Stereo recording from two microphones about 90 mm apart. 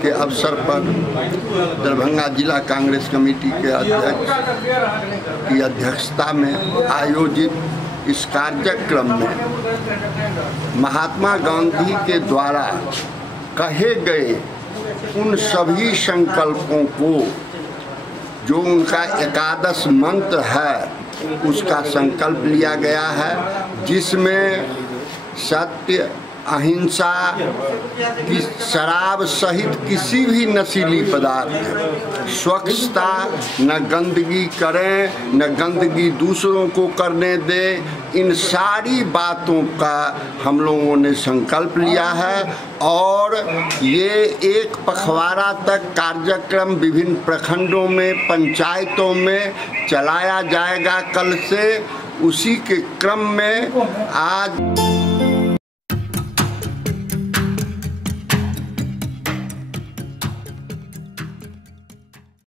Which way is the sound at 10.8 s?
5° left (ahead or behind).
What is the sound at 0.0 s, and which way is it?
A man's voice, 10° left (ahead or behind).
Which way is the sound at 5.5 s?
5° left (ahead or behind).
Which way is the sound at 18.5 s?
5° left (ahead or behind).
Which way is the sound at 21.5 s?
5° left (ahead or behind).